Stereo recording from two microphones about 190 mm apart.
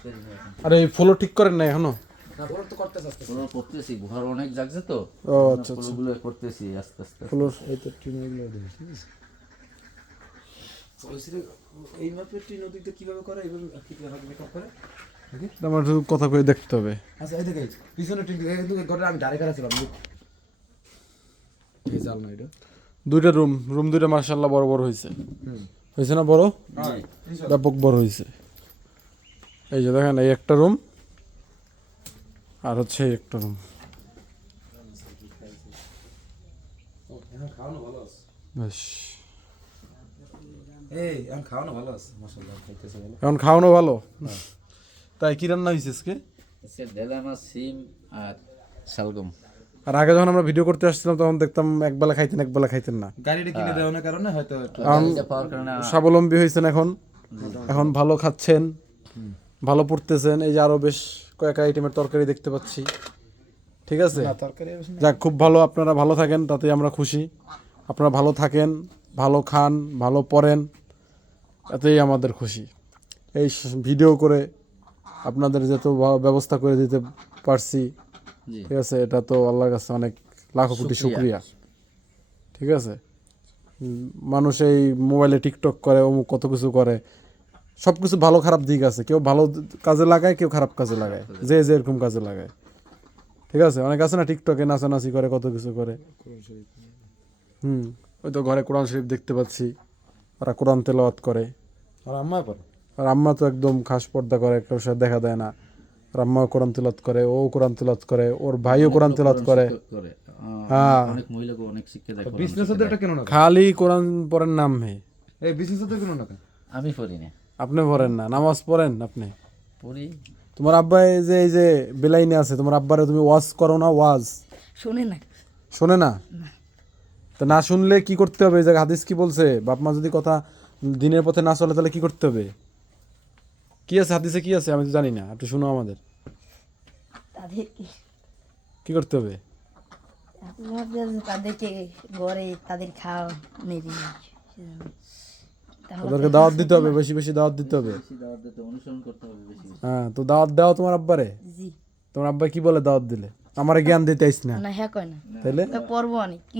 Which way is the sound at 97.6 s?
15° right (ahead or behind).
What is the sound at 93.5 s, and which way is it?
A man's voice, 10° right (ahead or behind).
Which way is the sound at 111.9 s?
40° left (ahead or behind).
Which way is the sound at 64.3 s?
40° right (ahead or behind).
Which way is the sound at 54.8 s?
20° right (ahead or behind).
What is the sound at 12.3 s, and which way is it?
Speech, 55° right (ahead or behind).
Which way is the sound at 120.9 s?
15° right (ahead or behind).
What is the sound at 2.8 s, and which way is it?
Speech, 60° left (ahead or behind).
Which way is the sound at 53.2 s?
35° left (ahead or behind).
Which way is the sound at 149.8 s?
15° right (ahead or behind).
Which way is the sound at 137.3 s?
10° right (ahead or behind).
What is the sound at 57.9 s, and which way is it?
Speech, 5° left (ahead or behind).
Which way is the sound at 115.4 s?
55° left (ahead or behind).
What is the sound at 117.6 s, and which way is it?
Speech, 10° right (ahead or behind).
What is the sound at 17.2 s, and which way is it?
A man's voice, 40° left (ahead or behind).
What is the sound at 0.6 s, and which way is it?
Speech, 20° left (ahead or behind).